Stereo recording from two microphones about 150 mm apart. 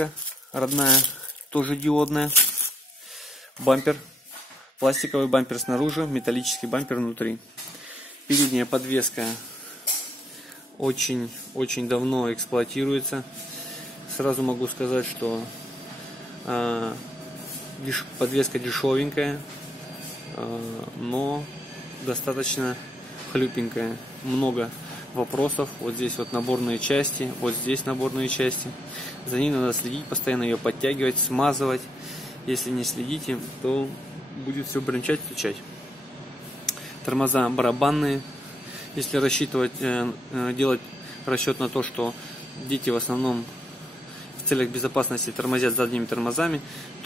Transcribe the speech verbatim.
родная, тоже диодная. Бампер, пластиковый бампер снаружи, металлический бампер внутри. Передняя подвеска очень-очень давно эксплуатируется. Сразу могу сказать, что э, подвеска дешевенькая, э, но достаточно хлюпенькая. Много вопросов. Вот здесь вот наборные части, вот здесь наборные части. За ней надо следить, постоянно ее подтягивать, смазывать. Если не следите, то будет все бренчать, стучать. Тормоза барабанные. Если рассчитывать, э, э, делать расчет на то, что дети в основном в целях безопасности тормозят задними тормозами,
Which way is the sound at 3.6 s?
Centre (ahead or behind).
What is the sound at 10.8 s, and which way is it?
Speech, centre (ahead or behind).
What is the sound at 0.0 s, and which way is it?
Speech, 5° left (ahead or behind).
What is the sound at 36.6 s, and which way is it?
Speech, 5° left (ahead or behind).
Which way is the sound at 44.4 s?
5° left (ahead or behind).